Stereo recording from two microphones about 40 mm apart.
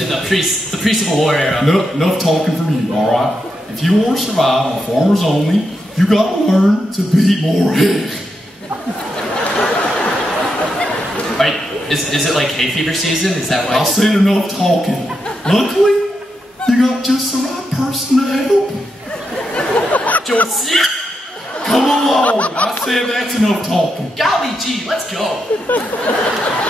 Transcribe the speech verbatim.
The priest, the priest of a war era. No, enough talking from you, alright? If you want to survive on Farmers Only, you gotta learn to be more hick. Right, is, is it like hay fever season? Is that why? I've seen enough talking. Luckily, you got just the right person to help. Joseph! Come along, I said that's enough talking. Golly gee, let's go.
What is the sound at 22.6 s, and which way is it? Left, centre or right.
A man's voice, centre.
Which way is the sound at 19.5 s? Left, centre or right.
Left.